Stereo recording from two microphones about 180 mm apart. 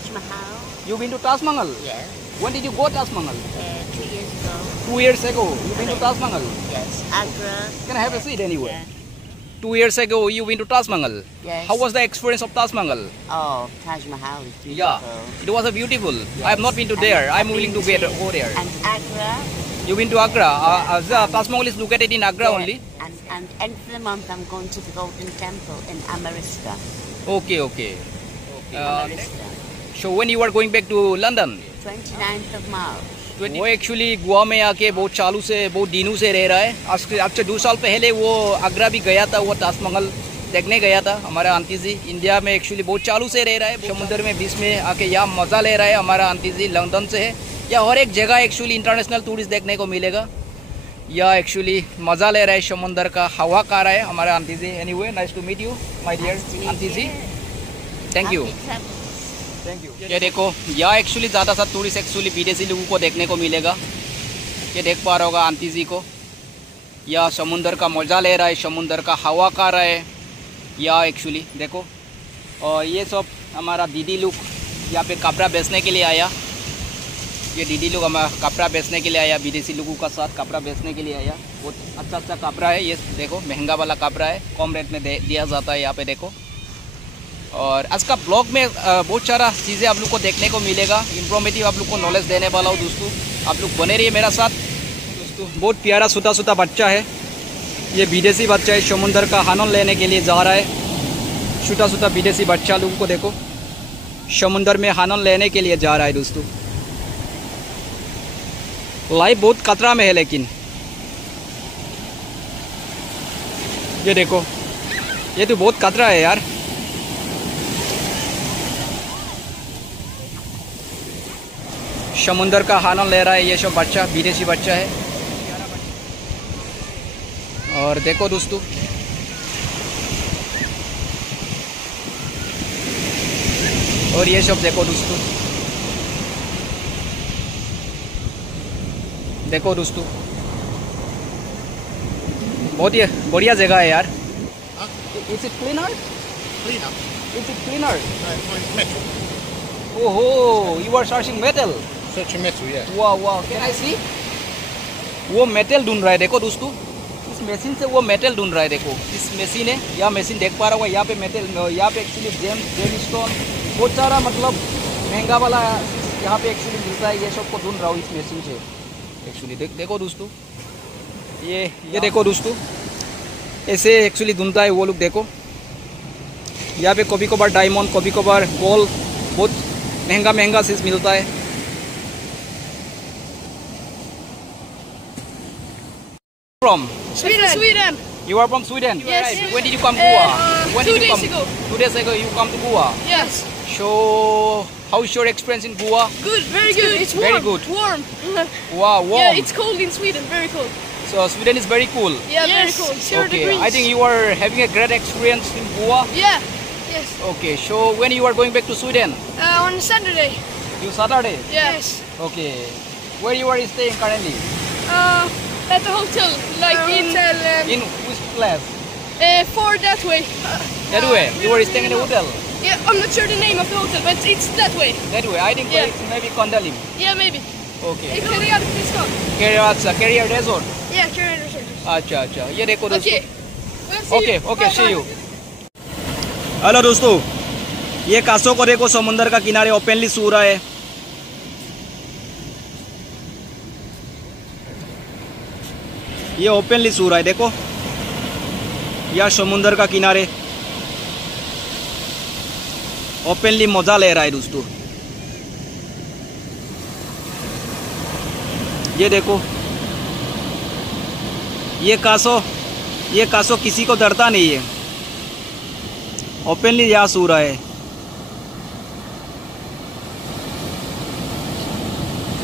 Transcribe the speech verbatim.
Mahal. You've been to Taj Mahal? Yes. When did you go to Taj Mahal? Uh, two years ago. Two years ago? You've been to Taj Mahal? Yes. Agra. Can I have a seat anyway? Yeah. Two years ago, you went to Taj Mahal. Yes. How was the experience of Taj Mahal? Oh, Taj Mahal is beautiful. Yeah, it was a beautiful. Yes. I have not been to there. And I'm willing to get over there. And Agra. You've been to Agra? Uh, uh, the Taj Mahal is located in Agra yeah. only? And, and end of the month, I'm going to the Golden Temple in Amarista. Okay, okay. okay. Uh, so when you are going back to London? twenty-ninth of March. वो actually Goa में आके बहुत चालू से बहुत दिनों से रह रहा है। आज आज से दो साल पहले वो आगरा भी गया था, वो ताजमहल देखने गया था हमारा आंटी जी। इंडिया में एक्चुअली बहुत चालू से रह रहा है, समुद्र में बीच में आके यहाँ मज़ा ले रहा है हमारा आंटी जी। लंदन से है या हर एक जगह एक्चुअली इंटरनेशनल टूरिस्ट देखने को मिलेगा। या एक्चुअली मज़ा ले रहा है समुद्र का, हवा खा रहा है हमारा aunty ji. Anyway nice to meet you my dear aunty ji, thank you thank you. ये देखो यहाँ एक्चुअली ज़्यादा सा टूरिस्ट एक्चुअली विदेशी लोगों को देखने को मिलेगा। ये देख पा रहा होगा आंटी जी को, या समुंदर का मज़ा ले रहा है, समुंदर का हवा खा रहा है या एक्चुअली देखो। और ये सब हमारा दीदी लोग यहाँ पे कपड़ा बेचने के लिए आया। ये दीदी लोग हमारा कपड़ा बेचने के लिए आया, विदेशी लोगों का साथ कपड़ा बेचने के लिए आया। बहुत अच्छा अच्छा कपड़ा है, ये देखो महंगा वाला कपड़ा है, कम रेट में दे दिया जाता है यहाँ पे देखो। और आज का ब्लॉग में बहुत सारा चीज़ें आप लोग को देखने को मिलेगा, इंफॉर्मेटिव आप लोग को नॉलेज देने वाला हूँ दोस्तों। आप लोग बने रहिए मेरा साथ दोस्तों। बहुत प्यारा सुता सुता बच्चा है, ये विदेशी बच्चा है, समुंदर का आनंद लेने के लिए जा रहा है। छोटा छोटा विदेशी बच्चा लोगों को देखो, समुंदर में आनंद लेने के लिए जा रहा है दोस्तों। लाइफ बहुत खतरा में है, लेकिन ये देखो ये तो बहुत खतरा है यार। समुंदर का आनंद ले रहा है ये सब बच्चा, विदेशी बच्चा है। और देखो दोस्तों और ये सब देखो दोस्तों, देखो दोस्तों बहुत ही बढ़िया जगह है यार। Is it cleaner? Cleaner. Is it cleaner? No, it's metal. Oh, you are searching metal. Searching metal, yeah. Wow, wow. Can I see? वो मेटल ढूंढ रहा है देखो दोस्तों, इस मशीन से वो मेटल ढूंढ रहा है। देखो इस मशीन है, यह मशीन देख पा रहा होगा यहाँ पे मेटल, यहाँ पे एक्चुअली जेम जेम स्टोन बहुत सारा मतलब महंगा वाला यहाँ पे एक्चुअली मिलता है। ये सब को ढूंढ रहा हूँ इस मशीन से एक्चुअली। देख देखो दोस्तों ये ये देखो दोस्तों ऐसे एक्चुअली ढूंढता है वो लोग। देखो यहाँ पे कभी कभार डायमंड, कभी कभार गोल्ड, बहुत महंगा महंगा चीज़ मिलता है। From Sweden. Sweden. You are from Sweden. Yes. Right. When did you come to Goa? Uh, when two did you days come? ago. Two days ago you come to Goa. Yes. So how's your experience in Goa? Good, very it's good. It's warm. Very good. Warm. Wow, warm. Yeah, it's cold in Sweden. Very cold. So Sweden is very cool. Yeah, yes. Very cold. Zero okay. degrees. I think you are having a great experience in Goa. Yeah. Yes. Okay. So when you are going back to Sweden? Uh, on Saturday. You Saturday? Yes. Okay. Where you are staying currently? Uh. At the hotel, like uh, in hotel, um, in which place? Uh, for that way. Uh, that uh, way. You were staying in a hotel. Yeah, I'm not sure the name of the hotel, but it's that way. That way. I think yeah. it's maybe Kondalim. Yeah, maybe. Okay. It's Carrier Resort. Carrier Resort. Yeah, Carrier Resort. अच्छा अच्छा ये देखो दोस्तों। Okay, okay, see you. Hello दोस्तों, ये कासो को देखो समुंदर का किनारे ओपनली सो रहा है। ये ओपनली सो रहा है देखो, यह समुंदर का किनारे ओपनली मजा ले रहा है दोस्तों। ये देखो ये कासो ये कासो किसी को डरता नहीं है, ओपनली यहाँ सो रहा है।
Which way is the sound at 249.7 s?
Centre (ahead or behind).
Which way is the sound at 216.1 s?
10° left (ahead or behind).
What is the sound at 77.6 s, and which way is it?
Speech, centre (ahead or behind).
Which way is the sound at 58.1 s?
Centre (ahead or behind).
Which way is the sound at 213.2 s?
Centre (ahead or behind).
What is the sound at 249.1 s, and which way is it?
Speech, 5° left (ahead or behind).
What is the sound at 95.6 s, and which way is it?
Speech, centre (ahead or behind).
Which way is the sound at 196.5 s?
25° left (ahead or behind).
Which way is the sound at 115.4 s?
Centre (ahead or behind).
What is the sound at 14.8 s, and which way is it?
Speech, centre (ahead or behind).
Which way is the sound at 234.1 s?
Centre (ahead or behind).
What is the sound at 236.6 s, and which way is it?
Speech, centre (ahead or behind).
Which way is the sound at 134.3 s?
10° left (ahead or behind).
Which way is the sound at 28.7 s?
Centre (ahead or behind).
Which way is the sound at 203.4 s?
10° right (ahead or behind).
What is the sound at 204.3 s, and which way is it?
Speech, 10° right (ahead or behind).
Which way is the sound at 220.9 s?
5° right (ahead or behind).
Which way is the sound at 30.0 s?
Centre (ahead or behind).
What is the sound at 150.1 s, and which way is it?
Speech, centre (ahead or behind).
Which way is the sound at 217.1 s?
25° left (ahead or behind).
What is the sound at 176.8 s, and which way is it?
Speech, centre (ahead or behind).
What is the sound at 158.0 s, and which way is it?
Speech, 5° right (ahead or behind).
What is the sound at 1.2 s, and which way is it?
Speech, 5° right (ahead or behind).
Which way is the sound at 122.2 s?
10° left (ahead or behind).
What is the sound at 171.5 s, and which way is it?
Speech, 10° right (ahead or behind).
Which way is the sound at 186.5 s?
5° right (ahead or behind).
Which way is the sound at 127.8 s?
10° left (ahead or behind).